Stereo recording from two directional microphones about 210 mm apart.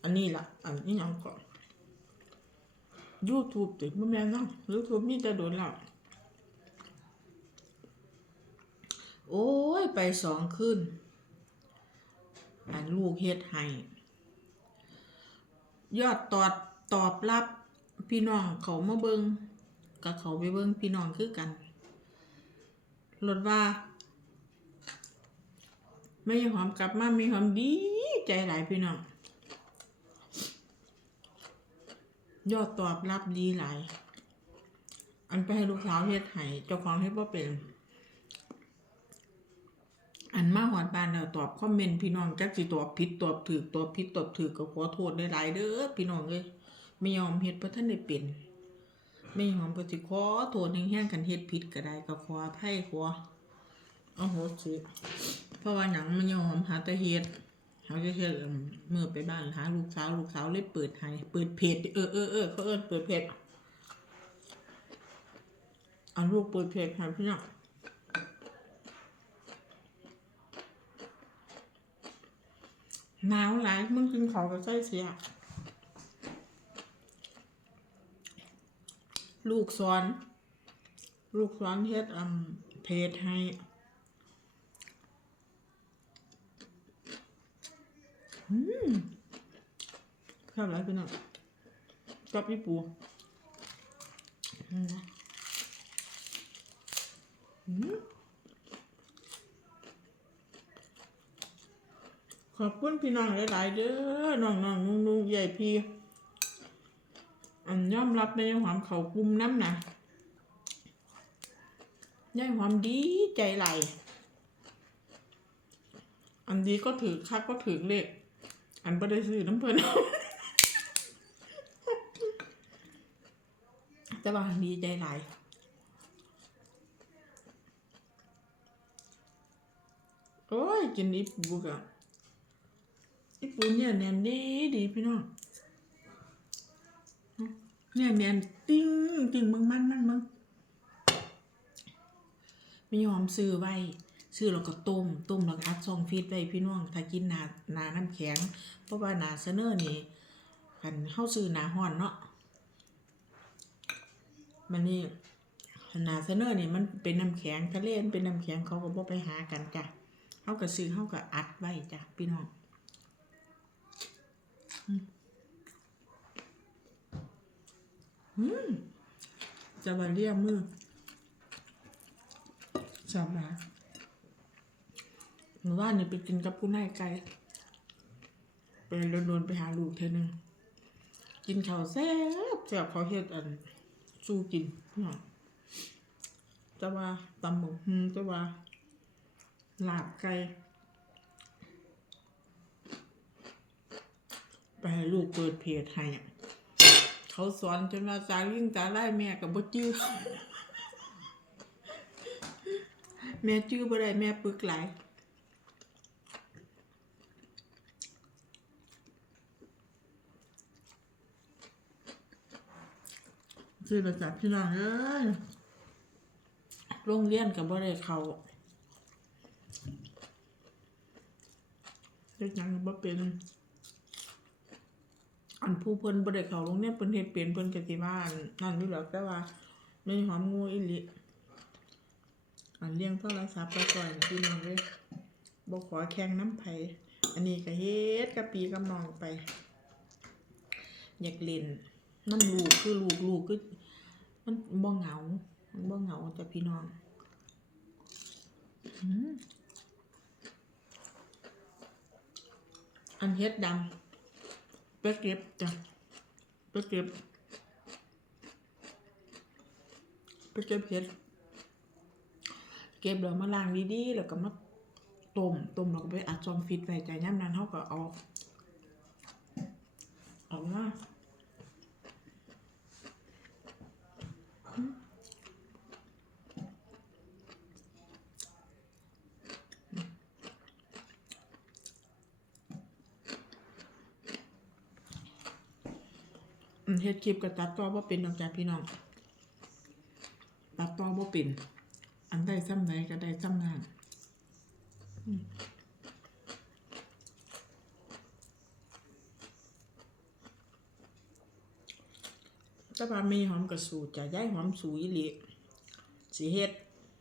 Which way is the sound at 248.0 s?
15° right (ahead or behind).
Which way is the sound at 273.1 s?
20° right (ahead or behind).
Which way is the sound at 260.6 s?
25° right (ahead or behind).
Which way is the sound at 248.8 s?
20° right (ahead or behind).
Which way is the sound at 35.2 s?
25° right (ahead or behind).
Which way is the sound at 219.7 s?
25° right (ahead or behind).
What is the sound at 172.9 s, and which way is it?
Dishes, 25° right (ahead or behind).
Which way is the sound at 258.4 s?
25° right (ahead or behind).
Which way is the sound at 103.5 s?
25° right (ahead or behind).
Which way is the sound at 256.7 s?
25° right (ahead or behind).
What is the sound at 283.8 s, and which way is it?
Scissors, 20° right (ahead or behind).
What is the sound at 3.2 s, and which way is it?
Speech, 25° right (ahead or behind).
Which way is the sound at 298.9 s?
25° right (ahead or behind).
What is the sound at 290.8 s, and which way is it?
Speech, 20° right (ahead or behind).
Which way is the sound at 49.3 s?
20° right (ahead or behind).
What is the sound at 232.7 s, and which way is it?
Speech, 20° right (ahead or behind).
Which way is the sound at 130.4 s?
25° right (ahead or behind).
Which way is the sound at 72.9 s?
25° right (ahead or behind).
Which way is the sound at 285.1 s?
25° right (ahead or behind).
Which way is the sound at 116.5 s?
25° right (ahead or behind).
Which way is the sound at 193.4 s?
25° right (ahead or behind).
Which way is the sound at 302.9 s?
20° right (ahead or behind).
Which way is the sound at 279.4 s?
20° right (ahead or behind).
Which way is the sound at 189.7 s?
25° right (ahead or behind).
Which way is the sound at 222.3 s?
25° right (ahead or behind).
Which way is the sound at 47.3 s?
25° right (ahead or behind).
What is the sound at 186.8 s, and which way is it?
Speech, 25° right (ahead or behind).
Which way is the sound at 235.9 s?
20° right (ahead or behind).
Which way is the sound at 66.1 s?
25° right (ahead or behind).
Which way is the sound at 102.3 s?
20° right (ahead or behind).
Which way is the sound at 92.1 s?
25° right (ahead or behind).